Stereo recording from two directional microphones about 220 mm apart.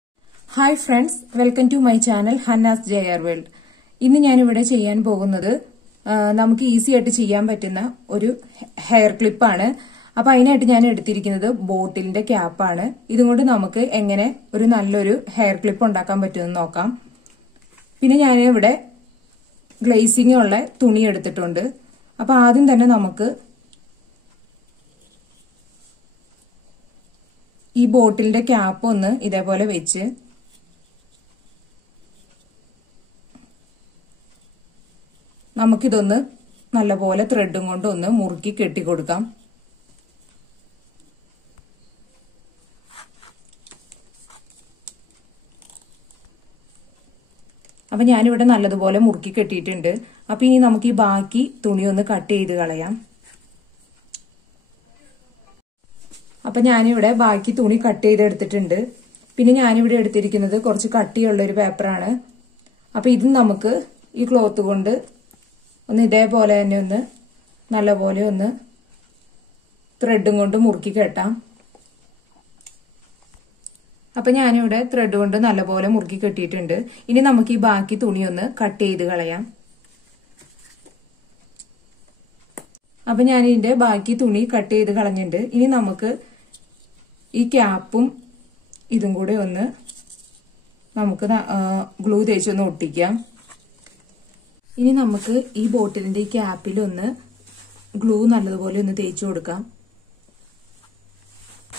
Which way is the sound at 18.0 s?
25° right (ahead or behind).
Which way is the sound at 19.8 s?
20° right (ahead or behind).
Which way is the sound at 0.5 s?
15° right (ahead or behind).